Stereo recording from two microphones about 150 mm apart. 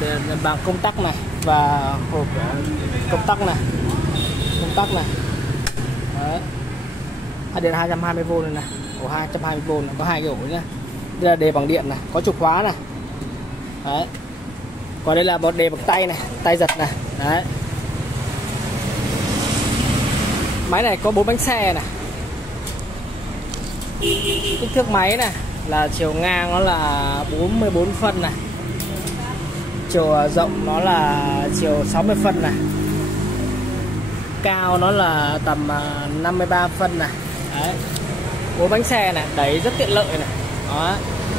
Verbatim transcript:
Bằng công tắc này và hộp công tắc này, công tắc này. Đấy. Điện hai trăm hai mươi vôn này này, ổ hai trăm hai mươi vôn này, có hai cái ổ nhá. Đây là đề bằng điện này, có chìa khóa này. Đấy. Còn đây là một đề bằng tay này, tay giật này. Đấy. Máy này có bốn bánh xe này. Kích thước máy này là chiều ngang nó là bốn mươi bốn phân này. Chiều rộng nó là chiều sáu mươi phân này. Cao nó là tầm năm mươi ba phân này. Đấy. Bốn bánh xe này, đẩy rất tiện lợi này. Đó.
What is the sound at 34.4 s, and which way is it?
Speech, 40° left (ahead or behind).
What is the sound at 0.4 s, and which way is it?
Speech, 25° left (ahead or behind).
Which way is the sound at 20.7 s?
15° left (ahead or behind).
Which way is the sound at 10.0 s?
35° left (ahead or behind).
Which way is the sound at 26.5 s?
20° left (ahead or behind).